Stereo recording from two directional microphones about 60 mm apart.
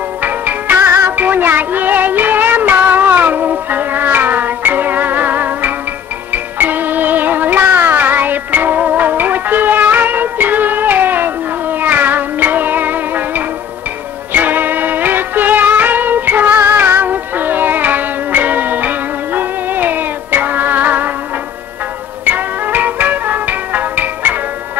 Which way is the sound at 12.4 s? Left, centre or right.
Right.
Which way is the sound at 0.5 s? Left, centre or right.
Right.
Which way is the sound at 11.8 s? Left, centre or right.
Right.